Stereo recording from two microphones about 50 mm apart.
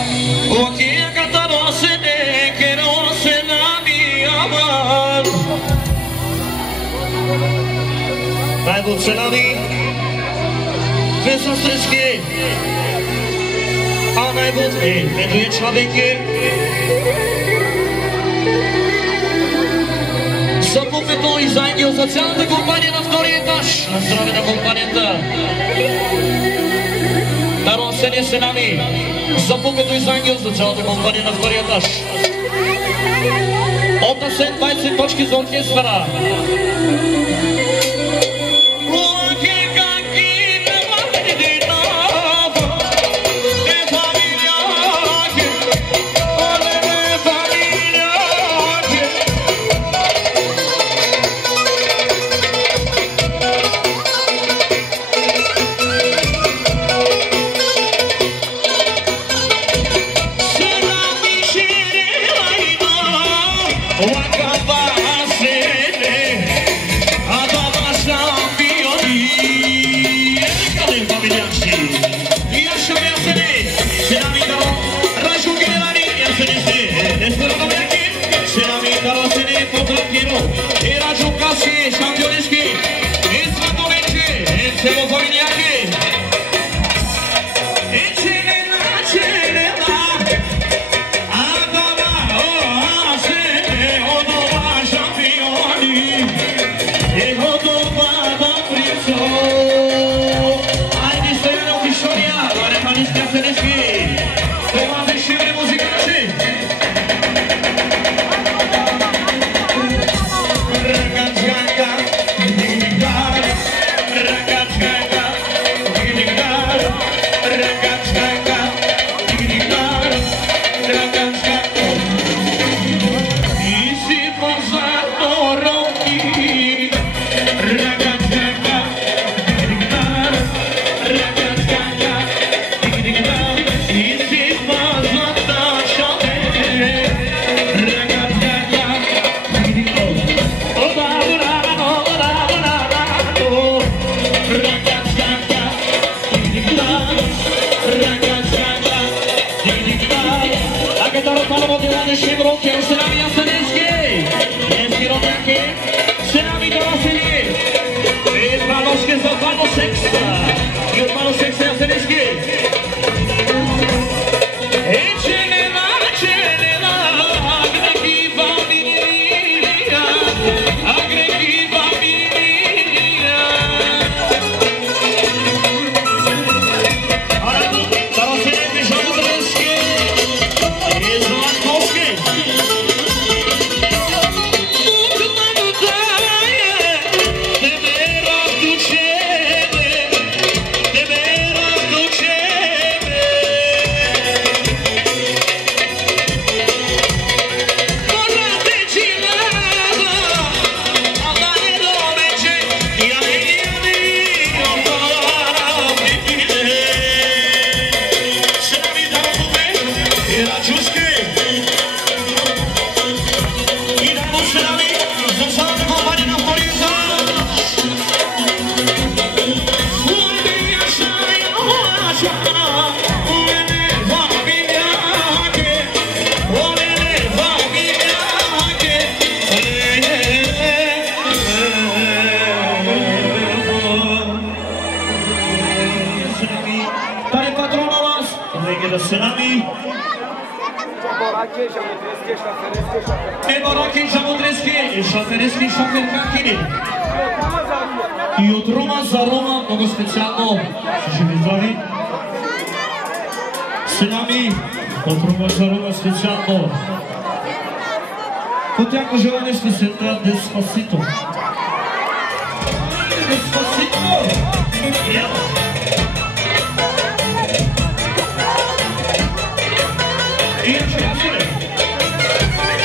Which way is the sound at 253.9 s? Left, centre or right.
Right.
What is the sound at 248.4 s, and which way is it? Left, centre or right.
A man's voice, right.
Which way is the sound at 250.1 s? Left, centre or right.
Right.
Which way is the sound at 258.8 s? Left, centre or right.
Right.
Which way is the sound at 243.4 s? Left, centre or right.
Right.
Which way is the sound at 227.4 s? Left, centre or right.
Centre.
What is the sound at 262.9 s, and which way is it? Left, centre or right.
Music, right.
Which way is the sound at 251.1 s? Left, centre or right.
Right.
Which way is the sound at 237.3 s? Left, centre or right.
Right.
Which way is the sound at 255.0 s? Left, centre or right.
Right.